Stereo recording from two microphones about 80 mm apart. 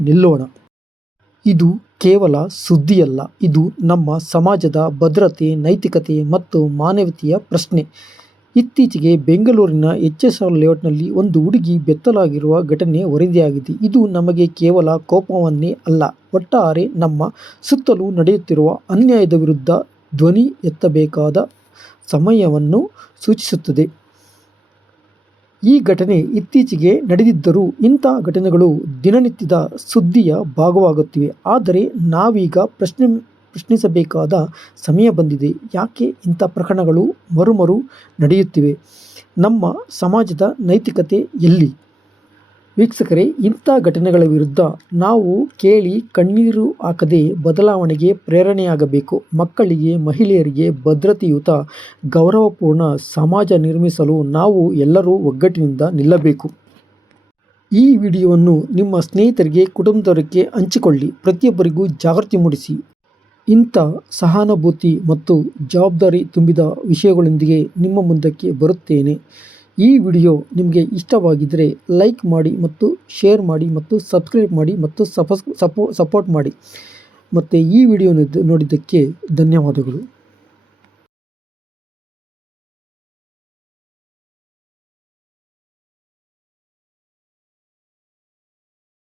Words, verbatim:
ನಿಲ್ಲೋಣ. ಇದು ಕೇವಲ ಸುದ್ದಿಯಲ್ಲ, ಇದು ನಮ್ಮ ಸಮಾಜದ ಭದ್ರತೆ, ನೈತಿಕತೆ ಮತ್ತು ಮಾನವೀಯತೆಯ ಪ್ರಶ್ನೆ. ಇತ್ತೀಚೆಗೆ ಬೆಂಗಳೂರಿನ ಎಚ್ ಎಸ್ ಆರ್ ಲೇಔಟ್ನಲ್ಲಿ ಒಂದು ಹುಡುಗಿ ಬೆತ್ತಲಾಗಿರುವ ಘಟನೆ ವರದಿಯಾಗಿದೆ. ಇದು ನಮಗೆ ಕೇವಲ ಕೋಪವನ್ನೇ ಅಲ್ಲ, ಒಟ್ಟಾರೆ ನಮ್ಮ ಸುತ್ತಲೂ ನಡೆಯುತ್ತಿರುವ ಅನ್ಯಾಯದ ವಿರುದ್ಧ ಧ್ವನಿ ಎತ್ತಬೇಕಾದ ಸಮಯವನ್ನು ಸೂಚಿಸುತ್ತದೆ. ಈ ಘಟನೆ ಇತ್ತೀಚೆಗೆ ನಡೆದಿದ್ದರೂ ಇಂಥ ಘಟನೆಗಳು ದಿನನಿತ್ಯದ ಸುದ್ದಿಯ ಭಾಗವಾಗುತ್ತಿವೆ. ಆದರೆ ನಾವೀಗ ಪ್ರಶ್ನೆ ಪ್ರಶ್ನಿಸಬೇಕಾದ ಸಮಯ ಬಂದಿದೆ. ಯಾಕೆ ಇಂಥ ಪ್ರಕರಣಗಳು ಮರುಮರು ನಡೆಯುತ್ತಿವೆ? ನಮ್ಮ ಸಮಾಜದ ನೈತಿಕತೆ ಎಲ್ಲಿ? ವೀಕ್ಷಕರೇ, ಇಂಥ ಘಟನೆಗಳ ವಿರುದ್ಧ ನಾವು ಕೇಳಿ ಕಣ್ಣೀರು ಹಾಕದೆ ಬದಲಾವಣೆಗೆ ಪ್ರೇರಣೆಯಾಗಬೇಕು. ಮಕ್ಕಳಿಗೆ, ಮಹಿಳೆಯರಿಗೆ ಭದ್ರತೆಯುತ, ಗೌರವಪೂರ್ಣ ಸಮಾಜ ನಿರ್ಮಿಸಲು ನಾವು ಎಲ್ಲರೂ ಒಗ್ಗಟ್ಟಿನಿಂದ ನಿಲ್ಲಬೇಕು. ಈ ವಿಡಿಯೋವನ್ನು ನಿಮ್ಮ ಸ್ನೇಹಿತರಿಗೆ, ಕುಟುಂಬದವರಿಗೆ ಹಂಚಿಕೊಳ್ಳಿ. ಪ್ರತಿಯೊಬ್ಬರಿಗೂ ಜಾಗೃತಿ ಮೂಡಿಸಿ. ಇಂಥ ಸಹಾನುಭೂತಿ ಮತ್ತು ಜವಾಬ್ದಾರಿ ತುಂಬಿದ ವಿಷಯಗಳೊಂದಿಗೆ ನಿಮ್ಮ ಮುಂದಕ್ಕೆ ಬರುತ್ತೇನೆ. ಈ ವಿಡಿಯೋ ನಿಮಗೆ ಇಷ್ಟವಾಗಿದ್ದರೆ ಲೈಕ್ ಮಾಡಿ ಮತ್ತು ಶೇರ್ ಮಾಡಿ ಮತ್ತು ಸಬ್ಸ್ಕ್ರೈಬ್ ಮಾಡಿ ಮತ್ತು ಸಪೋಸ್ ಸಪೋ ಸಪೋರ್ಟ್ ಮಾಡಿ. ಮತ್ತು ಈ ವಿಡಿಯೋ ನೋಡಿದ್ದಕ್ಕೆ ಧನ್ಯವಾದಗಳು.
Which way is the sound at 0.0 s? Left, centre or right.
Right.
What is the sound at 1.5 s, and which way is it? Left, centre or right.
Speech, centre.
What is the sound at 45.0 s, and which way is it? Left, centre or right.
Speech, centre.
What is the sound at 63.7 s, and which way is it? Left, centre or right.
Speech, centre.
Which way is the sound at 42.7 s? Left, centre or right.
Centre.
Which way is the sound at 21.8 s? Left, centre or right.
Centre.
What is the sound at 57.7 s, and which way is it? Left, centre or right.
Speech, centre.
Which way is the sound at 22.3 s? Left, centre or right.
Centre.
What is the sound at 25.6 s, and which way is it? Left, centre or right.
Speech, centre.